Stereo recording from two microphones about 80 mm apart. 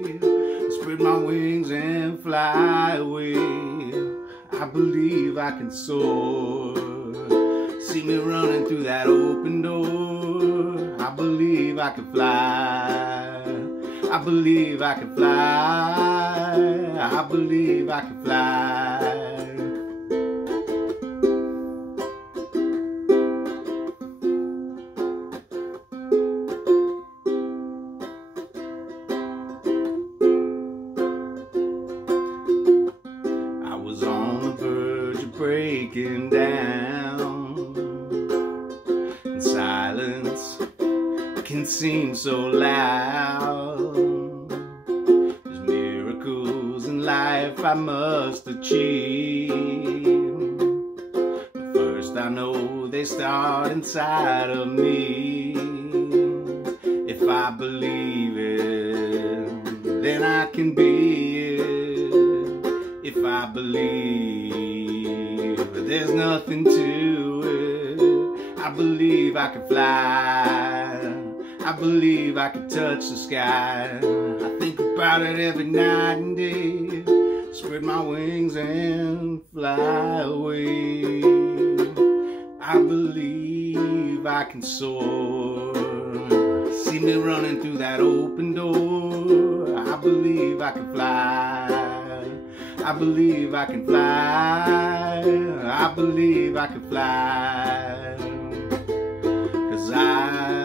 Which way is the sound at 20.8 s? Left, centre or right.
Right.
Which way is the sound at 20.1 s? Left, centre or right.
Centre.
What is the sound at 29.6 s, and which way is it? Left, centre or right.
Music, right.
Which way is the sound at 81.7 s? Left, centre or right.
Right.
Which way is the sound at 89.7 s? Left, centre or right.
Right.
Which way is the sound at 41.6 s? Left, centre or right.
Centre.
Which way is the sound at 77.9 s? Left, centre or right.
Centre.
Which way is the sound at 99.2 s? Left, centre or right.
Right.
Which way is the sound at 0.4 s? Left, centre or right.
Right.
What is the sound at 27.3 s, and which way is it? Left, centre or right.
Music, right.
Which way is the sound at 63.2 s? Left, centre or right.
Right.